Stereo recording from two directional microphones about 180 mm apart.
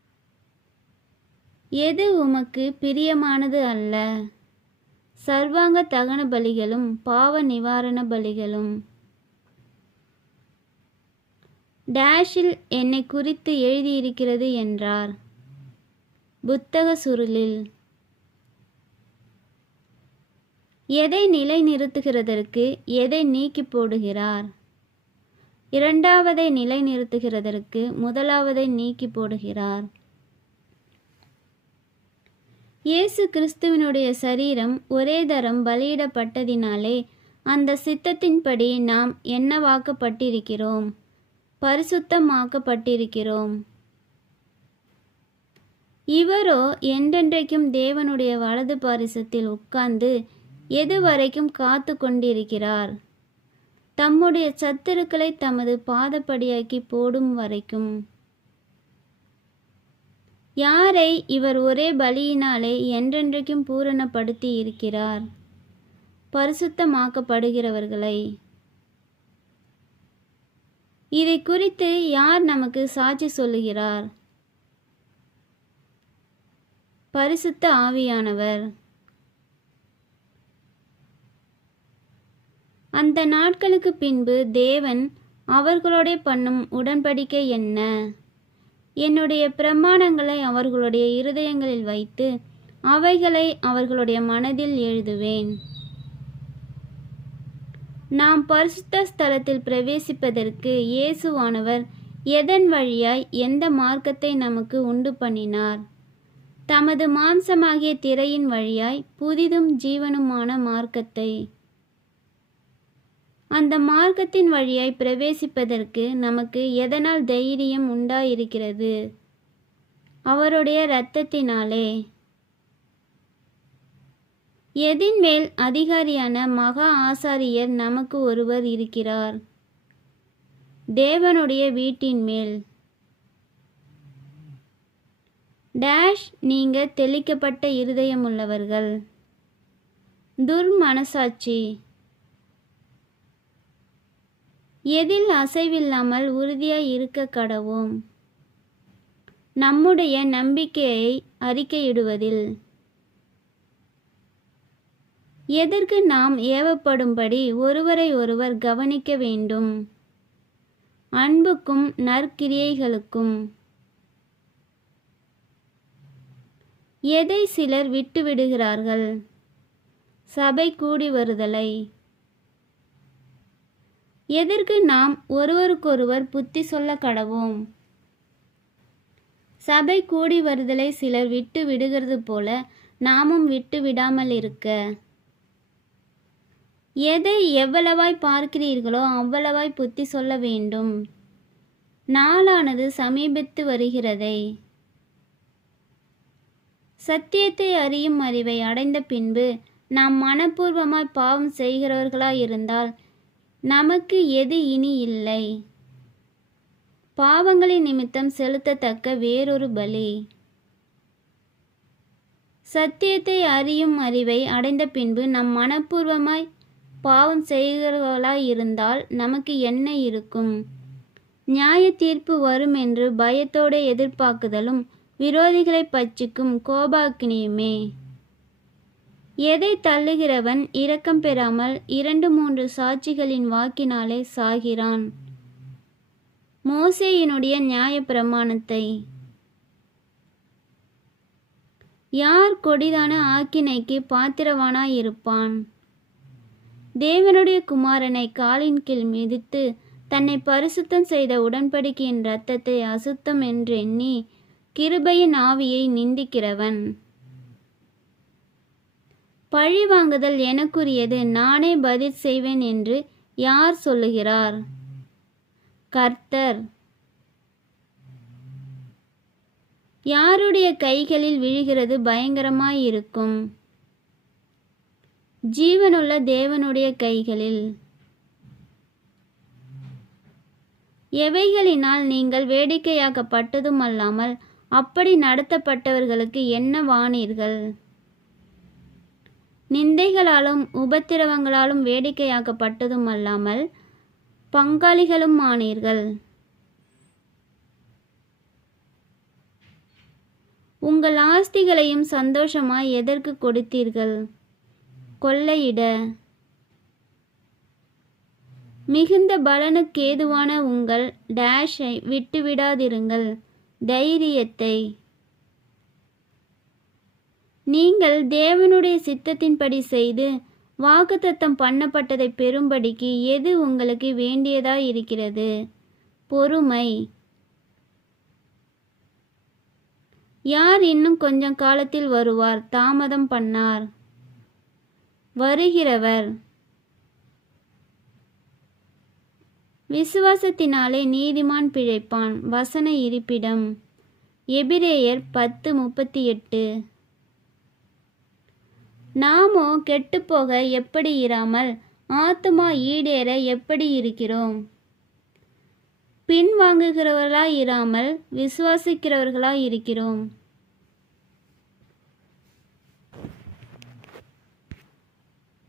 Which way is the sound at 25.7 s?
30° right (ahead or behind).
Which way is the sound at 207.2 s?
30° right (ahead or behind).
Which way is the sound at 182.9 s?
30° right (ahead or behind).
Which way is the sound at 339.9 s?
30° right (ahead or behind).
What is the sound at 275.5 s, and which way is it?
A woman's voice, 30° right (ahead or behind).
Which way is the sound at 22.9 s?
30° right (ahead or behind).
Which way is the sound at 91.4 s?
30° right (ahead or behind).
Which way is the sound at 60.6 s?
30° right (ahead or behind).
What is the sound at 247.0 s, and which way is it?
A woman's voice, 30° right (ahead or behind).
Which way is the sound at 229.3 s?
30° right (ahead or behind).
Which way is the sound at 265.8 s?
30° right (ahead or behind).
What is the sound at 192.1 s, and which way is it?
Speech, 30° right (ahead or behind).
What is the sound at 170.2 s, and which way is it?
Speech, 30° right (ahead or behind).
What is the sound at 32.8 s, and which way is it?
A woman's voice, 35° right (ahead or behind).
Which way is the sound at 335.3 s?
30° right (ahead or behind).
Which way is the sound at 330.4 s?
30° right (ahead or behind).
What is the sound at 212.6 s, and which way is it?
Speech, 30° right (ahead or behind).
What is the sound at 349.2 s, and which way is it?
Speech, 30° right (ahead or behind).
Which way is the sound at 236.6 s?
30° right (ahead or behind).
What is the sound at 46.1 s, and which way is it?
Speech, 30° right (ahead or behind).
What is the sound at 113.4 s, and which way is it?
A woman's voice, 30° right (ahead or behind).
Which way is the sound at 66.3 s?
30° right (ahead or behind).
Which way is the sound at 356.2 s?
30° right (ahead or behind).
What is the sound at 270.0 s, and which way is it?
A woman's voice, 30° right (ahead or behind).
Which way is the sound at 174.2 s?
30° right (ahead or behind).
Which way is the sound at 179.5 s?
35° right (ahead or behind).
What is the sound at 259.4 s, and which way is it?
A woman's voice, 30° right (ahead or behind).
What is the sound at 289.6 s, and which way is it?
A woman's voice, 30° right (ahead or behind).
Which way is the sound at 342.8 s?
30° right (ahead or behind).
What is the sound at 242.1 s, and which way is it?
A woman's voice, 30° right (ahead or behind).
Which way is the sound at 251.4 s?
30° right (ahead or behind).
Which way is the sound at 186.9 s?
30° right (ahead or behind).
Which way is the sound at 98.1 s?
30° right (ahead or behind).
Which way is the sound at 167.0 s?
30° right (ahead or behind).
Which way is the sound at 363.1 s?
25° right (ahead or behind).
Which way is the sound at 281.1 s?
30° right (ahead or behind).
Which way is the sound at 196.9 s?
30° right (ahead or behind).